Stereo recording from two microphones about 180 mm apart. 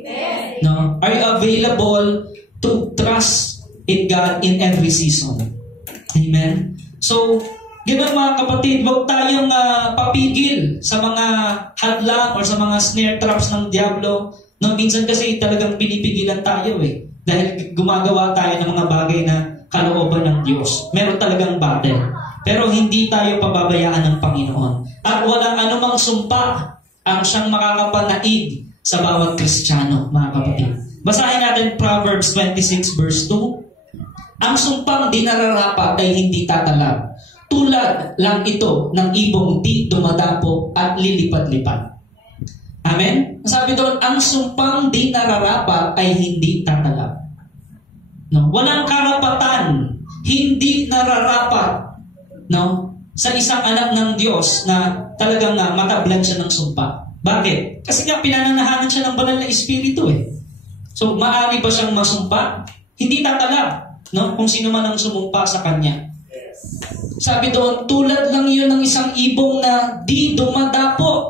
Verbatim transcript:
No? Are you available to trust in God in every season? Amen? So, ganoon mga kapatid, huwag tayong uh, papigil sa mga hadlang or sa mga snare traps ng Diablo. No, minsan kasi talagang pinipigilan tayo eh. Dahil gumagawa tayo ng mga bagay na kalooban ng Diyos. Meron talagang battle. Pero hindi tayo pababayaan ng Panginoon. At walang anumang sumpa ang siyang makakapanaig sa bawat Kristiyano, mga kapatid. Basahin natin Proverbs twenty-six verse two. Ang sumpang di nararapat ay hindi tatalab. Tulad lang ito ng ibong di dumadapo at lilipad-lipad. Amen? Sabi doon, ang sumpang di nararapat ay hindi tatalab. No? Walang karapatan, hindi nararapat, no? Sa isang anak ng Diyos na talagang uh, matablan siya ng sumpa. Bakit? Kasi nga pinananahanan siya ng banal na espiritu eh. So, maaari ba siyang masumpa? Hindi tatalab. No? Kung sino man ang sumumpa sa kanya. Sabi doon, tulad lang yun ng isang ibong na di dumadapo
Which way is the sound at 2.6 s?
40° left (ahead or behind).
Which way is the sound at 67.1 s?
40° left (ahead or behind).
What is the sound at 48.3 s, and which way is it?
Speech, 40° left (ahead or behind).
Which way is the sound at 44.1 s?
40° left (ahead or behind).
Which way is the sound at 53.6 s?
40° left (ahead or behind).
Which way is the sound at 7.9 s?
40° left (ahead or behind).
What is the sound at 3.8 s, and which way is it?
Music, 40° left (ahead or behind).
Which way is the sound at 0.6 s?
40° left (ahead or behind).